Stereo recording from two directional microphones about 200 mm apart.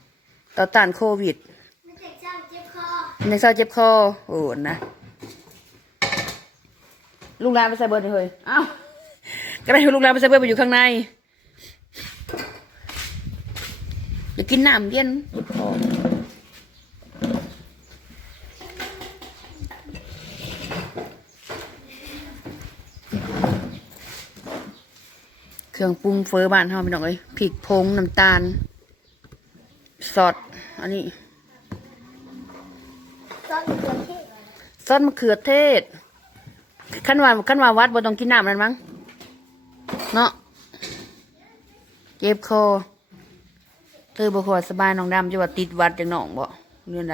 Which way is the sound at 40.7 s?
20° left (ahead or behind).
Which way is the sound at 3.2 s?
15° left (ahead or behind).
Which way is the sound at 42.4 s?
15° left (ahead or behind).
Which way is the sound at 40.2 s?
20° left (ahead or behind).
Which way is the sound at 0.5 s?
15° left (ahead or behind).